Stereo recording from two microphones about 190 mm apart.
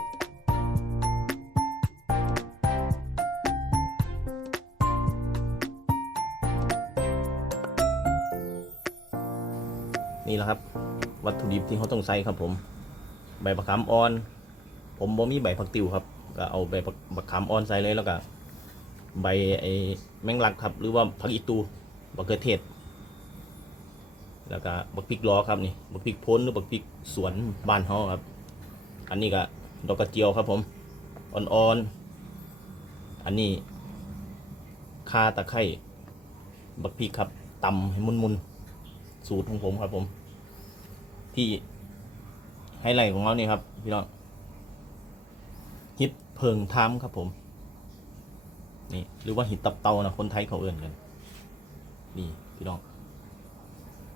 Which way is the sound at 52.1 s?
25° left (ahead or behind).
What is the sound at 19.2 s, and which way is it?
Speech, 25° left (ahead or behind).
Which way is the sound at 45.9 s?
20° left (ahead or behind).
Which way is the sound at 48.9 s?
25° left (ahead or behind).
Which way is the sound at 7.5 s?
Centre (ahead or behind).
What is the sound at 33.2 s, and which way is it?
Speech, 25° left (ahead or behind).